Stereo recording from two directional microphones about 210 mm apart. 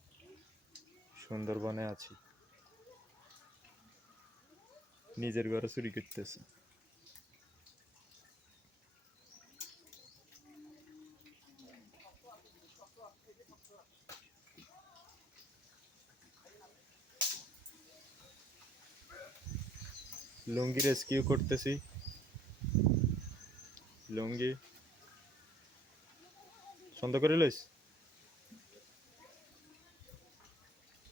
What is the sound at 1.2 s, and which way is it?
Speech, 15° right (ahead or behind).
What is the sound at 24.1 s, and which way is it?
Speech, 15° right (ahead or behind).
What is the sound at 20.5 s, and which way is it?
Speech, 15° right (ahead or behind).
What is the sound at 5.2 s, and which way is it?
Speech, 10° right (ahead or behind).